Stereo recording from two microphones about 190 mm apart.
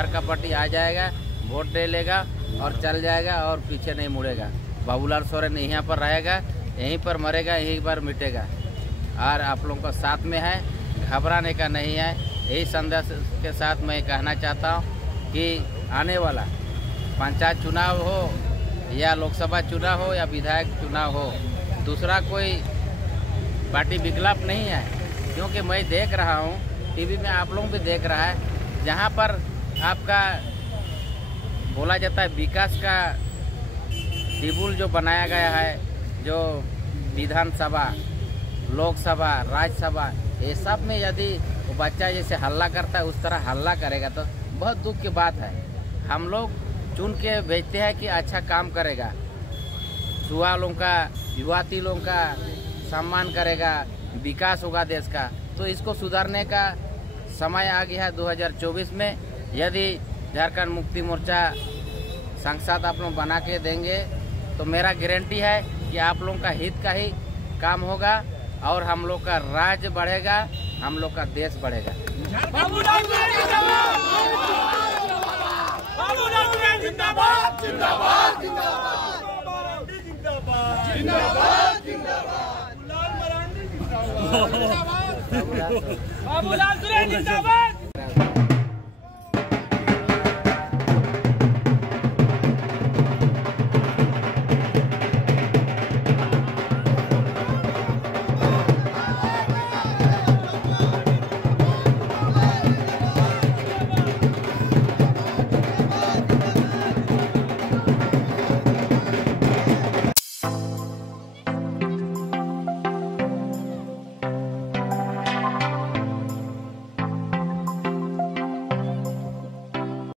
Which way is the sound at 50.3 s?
10° left (ahead or behind).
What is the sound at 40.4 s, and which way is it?
Speech, 15° left (ahead or behind).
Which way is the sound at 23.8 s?
5° left (ahead or behind).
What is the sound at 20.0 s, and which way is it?
Speech, 5° left (ahead or behind).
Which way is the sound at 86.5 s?
5° right (ahead or behind).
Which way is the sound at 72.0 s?
50° left (ahead or behind).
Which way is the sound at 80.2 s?
65° left (ahead or behind).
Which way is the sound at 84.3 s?
50° right (ahead or behind).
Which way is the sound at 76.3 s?
Centre (ahead or behind).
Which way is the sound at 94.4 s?
40° right (ahead or behind).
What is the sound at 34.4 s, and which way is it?
Speech, 10° left (ahead or behind).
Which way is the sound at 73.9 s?
50° left (ahead or behind).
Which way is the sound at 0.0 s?
10° left (ahead or behind).